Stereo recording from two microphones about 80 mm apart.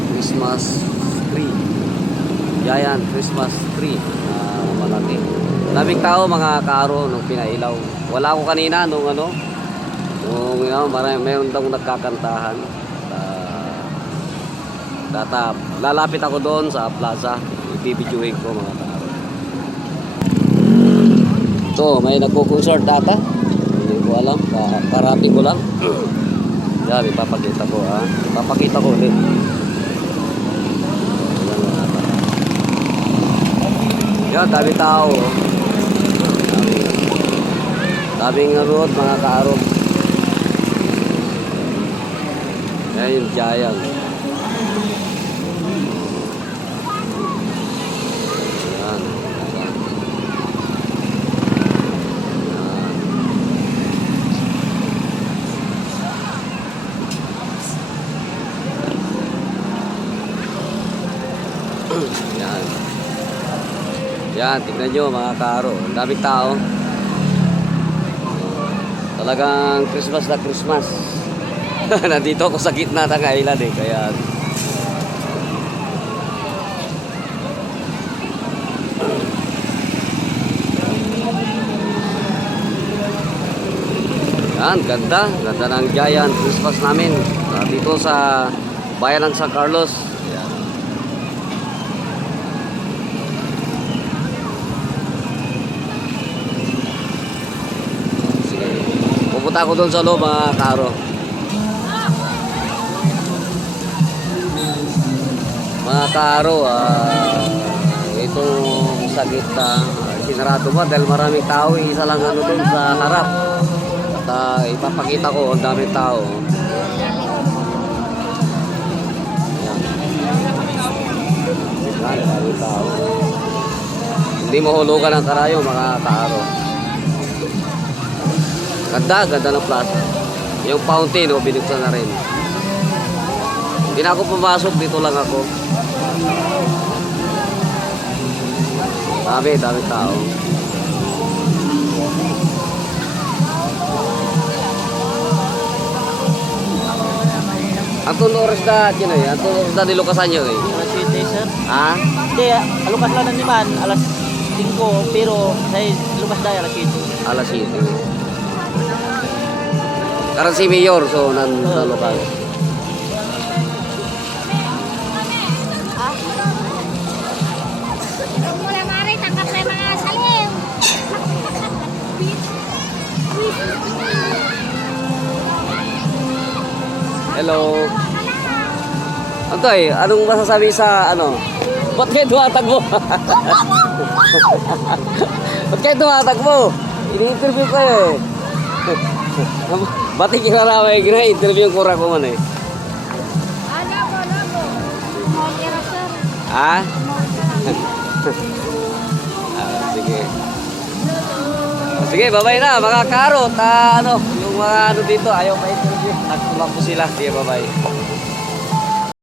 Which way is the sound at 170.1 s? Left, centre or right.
Left.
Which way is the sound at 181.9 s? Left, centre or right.
Left.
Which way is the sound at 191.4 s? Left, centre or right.
Left.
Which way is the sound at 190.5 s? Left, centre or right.
Left.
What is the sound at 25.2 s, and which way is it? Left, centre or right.
Speech, left.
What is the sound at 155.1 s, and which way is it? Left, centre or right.
A man's voice, centre.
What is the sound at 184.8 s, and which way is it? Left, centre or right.
Speech, left.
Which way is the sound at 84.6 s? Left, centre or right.
Centre.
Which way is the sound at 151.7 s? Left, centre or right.
Right.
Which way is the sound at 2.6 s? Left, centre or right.
Right.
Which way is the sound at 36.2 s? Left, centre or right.
Right.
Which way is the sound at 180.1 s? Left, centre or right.
Left.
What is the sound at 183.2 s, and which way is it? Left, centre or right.
Speech, right.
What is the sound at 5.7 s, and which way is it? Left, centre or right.
Speech, centre.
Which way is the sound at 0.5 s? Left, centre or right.
Right.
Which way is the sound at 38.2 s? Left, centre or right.
Right.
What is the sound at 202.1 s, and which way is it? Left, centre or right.
Speech, centre.